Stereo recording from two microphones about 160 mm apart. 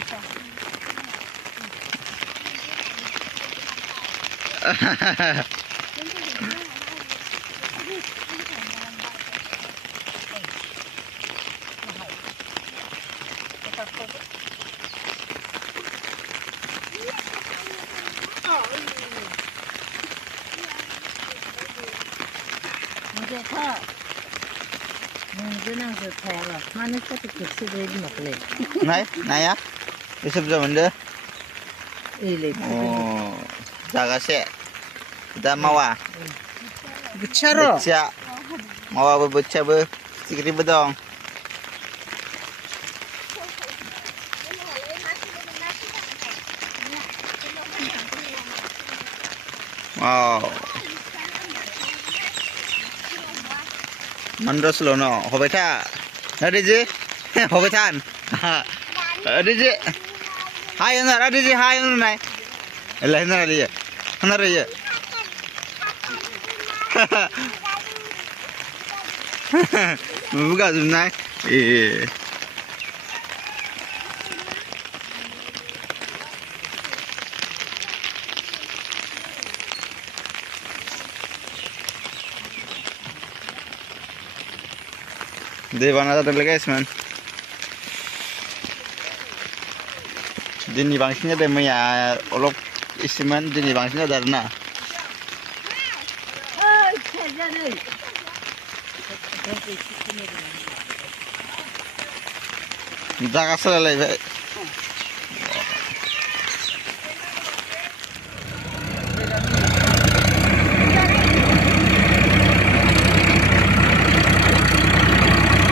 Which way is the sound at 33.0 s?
20° right (ahead or behind).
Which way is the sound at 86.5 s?
10° left (ahead or behind).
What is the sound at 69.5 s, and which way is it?
Speech, 5° right (ahead or behind).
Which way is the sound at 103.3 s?
5° right (ahead or behind).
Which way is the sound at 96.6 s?
50° right (ahead or behind).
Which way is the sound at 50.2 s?
Centre (ahead or behind).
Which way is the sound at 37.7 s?
5° right (ahead or behind).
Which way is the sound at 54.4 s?
10° right (ahead or behind).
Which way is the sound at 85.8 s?
5° left (ahead or behind).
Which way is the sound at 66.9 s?
Centre (ahead or behind).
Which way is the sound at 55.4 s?
5° right (ahead or behind).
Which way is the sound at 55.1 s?
15° right (ahead or behind).